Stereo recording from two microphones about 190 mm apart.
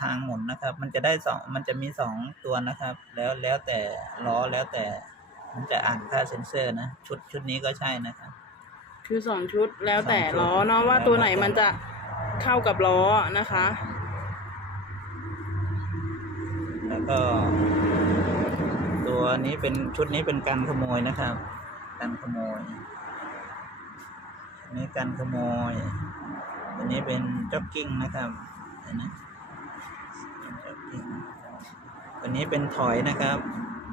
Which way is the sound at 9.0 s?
25° left (ahead or behind).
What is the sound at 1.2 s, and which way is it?
A man's voice, 25° right (ahead or behind).